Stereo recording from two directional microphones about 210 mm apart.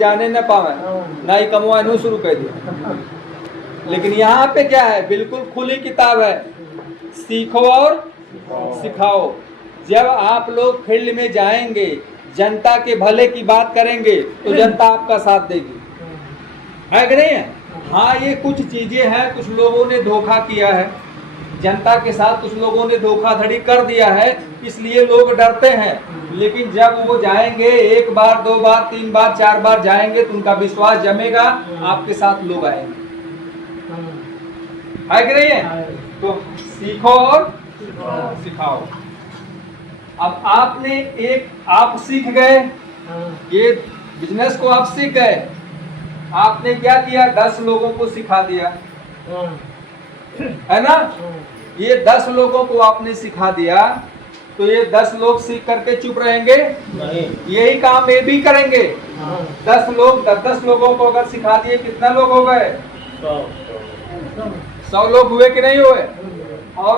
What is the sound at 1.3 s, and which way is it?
Speech, 25° right (ahead or behind).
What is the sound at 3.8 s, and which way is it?
A man's voice, 25° right (ahead or behind).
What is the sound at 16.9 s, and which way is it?
A man's voice, 35° right (ahead or behind).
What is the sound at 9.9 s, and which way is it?
A man's voice, 30° right (ahead or behind).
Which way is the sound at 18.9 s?
35° right (ahead or behind).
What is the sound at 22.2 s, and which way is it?
Speech, 30° right (ahead or behind).